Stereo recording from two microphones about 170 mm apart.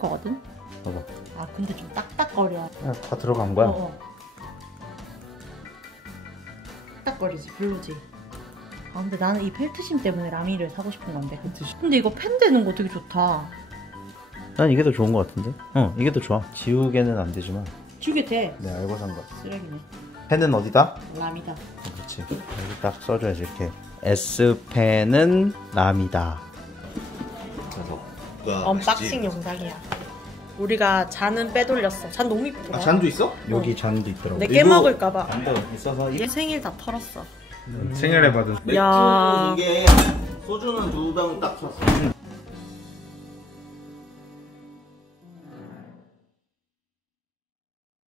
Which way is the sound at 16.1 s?
10° left (ahead or behind).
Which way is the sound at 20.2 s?
20° left (ahead or behind).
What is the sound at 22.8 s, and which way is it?
Speech, 5° left (ahead or behind).